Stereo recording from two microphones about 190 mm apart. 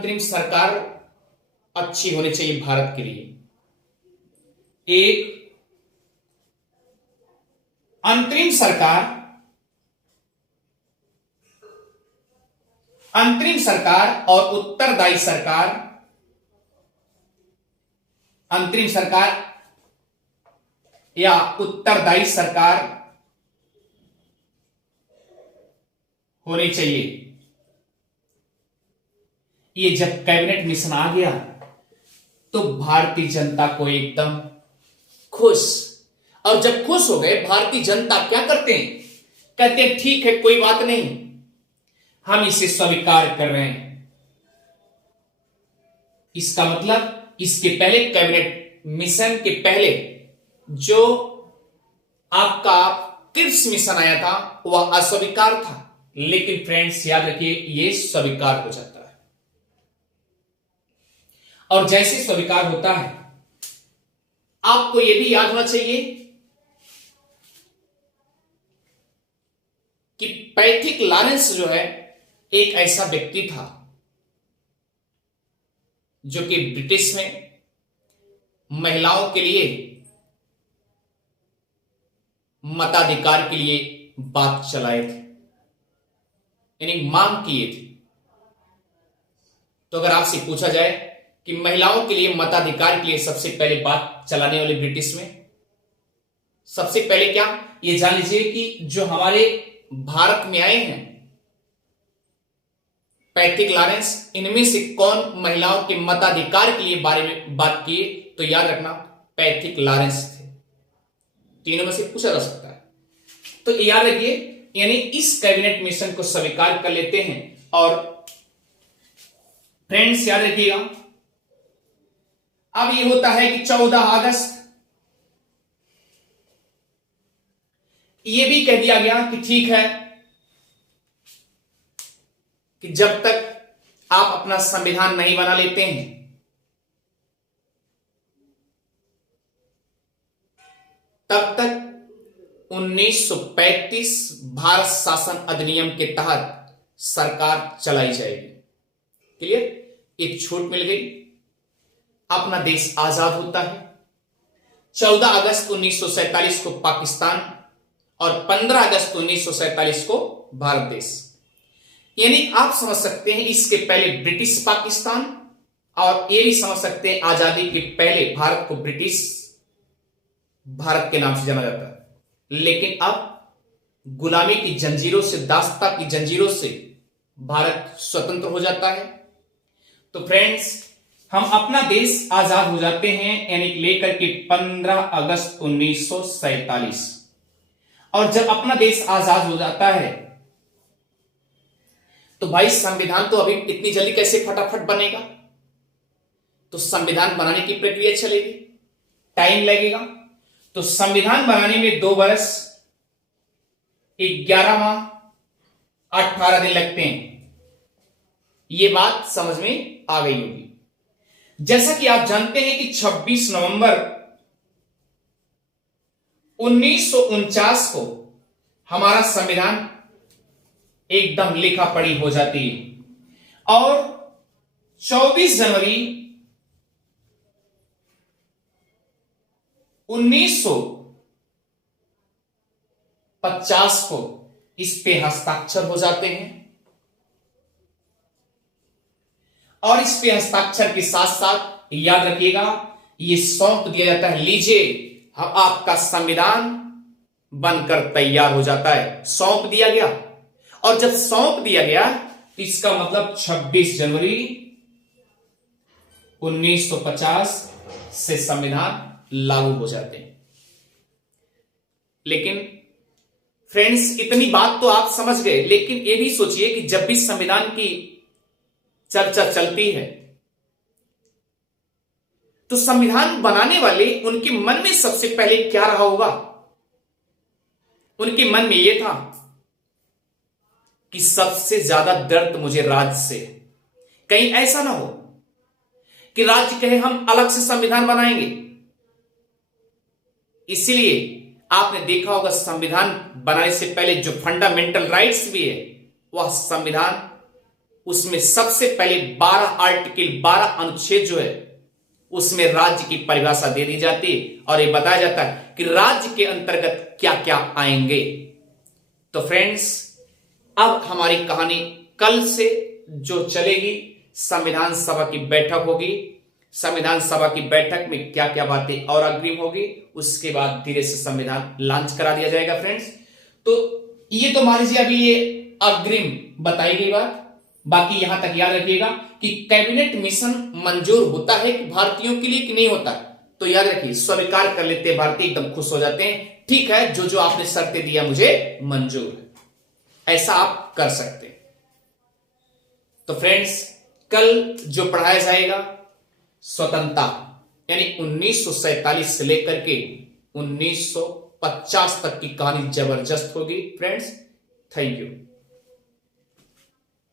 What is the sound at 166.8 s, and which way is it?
Speech, 15° left (ahead or behind).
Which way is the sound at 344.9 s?
20° left (ahead or behind).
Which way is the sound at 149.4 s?
25° left (ahead or behind).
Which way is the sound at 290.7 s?
10° left (ahead or behind).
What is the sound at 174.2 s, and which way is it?
Speech, 15° left (ahead or behind).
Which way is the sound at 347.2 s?
20° left (ahead or behind).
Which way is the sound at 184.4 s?
10° left (ahead or behind).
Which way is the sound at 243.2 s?
20° left (ahead or behind).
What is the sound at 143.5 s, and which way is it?
Speech, 20° left (ahead or behind).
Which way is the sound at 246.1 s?
10° left (ahead or behind).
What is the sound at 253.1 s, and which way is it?
Speech, 20° left (ahead or behind).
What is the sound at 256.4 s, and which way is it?
Speech, 20° left (ahead or behind).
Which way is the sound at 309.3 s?
5° left (ahead or behind).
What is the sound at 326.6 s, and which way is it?
Speech, 25° left (ahead or behind).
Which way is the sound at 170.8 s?
15° left (ahead or behind).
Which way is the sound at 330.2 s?
25° left (ahead or behind).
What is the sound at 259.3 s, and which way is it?
Speech, 30° left (ahead or behind).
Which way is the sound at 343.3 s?
25° left (ahead or behind).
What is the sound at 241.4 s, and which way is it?
Speech, 25° left (ahead or behind).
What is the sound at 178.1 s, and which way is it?
Speech, 25° left (ahead or behind).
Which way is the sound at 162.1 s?
20° left (ahead or behind).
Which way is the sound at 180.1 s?
20° left (ahead or behind).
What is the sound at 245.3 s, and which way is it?
Speech, 25° left (ahead or behind).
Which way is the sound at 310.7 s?
5° left (ahead or behind).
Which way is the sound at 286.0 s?
10° left (ahead or behind).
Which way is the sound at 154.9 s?
20° left (ahead or behind).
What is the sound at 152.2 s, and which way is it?
Speech, 15° left (ahead or behind).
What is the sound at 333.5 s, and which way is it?
Speech, 20° left (ahead or behind).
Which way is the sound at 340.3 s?
20° left (ahead or behind).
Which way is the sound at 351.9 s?
20° left (ahead or behind).